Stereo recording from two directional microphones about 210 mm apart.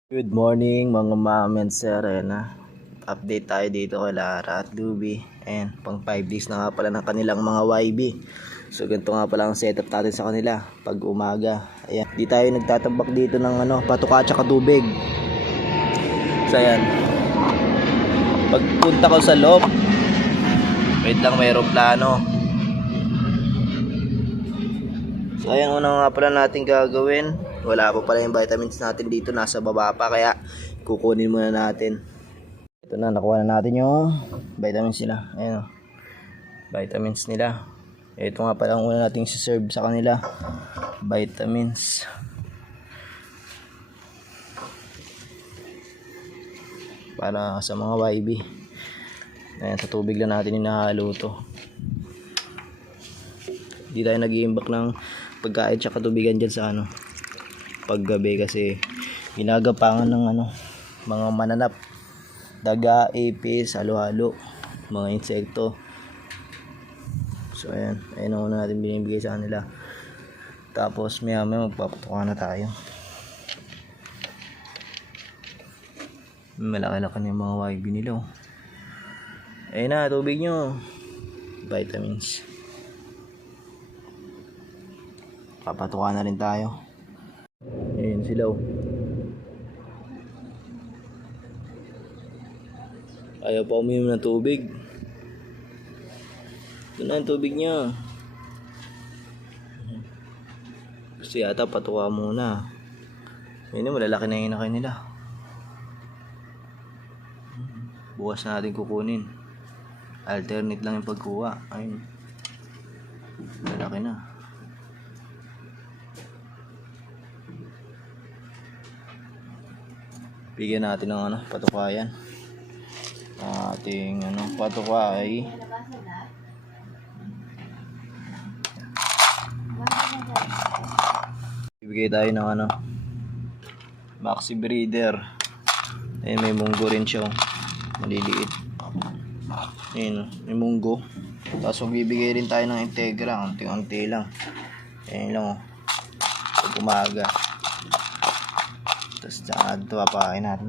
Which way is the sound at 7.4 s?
20° left (ahead or behind).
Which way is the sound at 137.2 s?
25° left (ahead or behind).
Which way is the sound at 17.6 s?
40° left (ahead or behind).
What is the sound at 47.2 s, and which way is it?
Speech, 15° left (ahead or behind).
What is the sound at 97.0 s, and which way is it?
Speech, 30° left (ahead or behind).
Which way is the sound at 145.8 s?
25° left (ahead or behind).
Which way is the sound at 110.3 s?
Centre (ahead or behind).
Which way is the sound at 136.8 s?
Centre (ahead or behind).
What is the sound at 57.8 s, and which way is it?
Speech, 35° left (ahead or behind).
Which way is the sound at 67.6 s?
15° left (ahead or behind).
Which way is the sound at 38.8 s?
25° left (ahead or behind).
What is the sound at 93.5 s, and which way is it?
Speech, 30° left (ahead or behind).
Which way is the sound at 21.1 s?
5° left (ahead or behind).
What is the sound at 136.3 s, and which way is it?
Speech, 20° left (ahead or behind).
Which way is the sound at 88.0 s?
5° left (ahead or behind).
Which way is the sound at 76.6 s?
Centre (ahead or behind).